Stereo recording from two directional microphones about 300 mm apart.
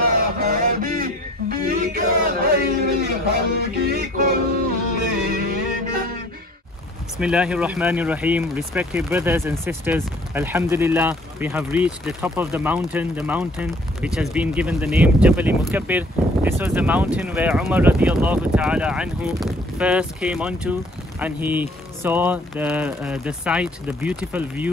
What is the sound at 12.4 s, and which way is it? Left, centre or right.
Speech, centre.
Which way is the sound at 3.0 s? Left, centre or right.
Right.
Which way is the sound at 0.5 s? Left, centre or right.
Right.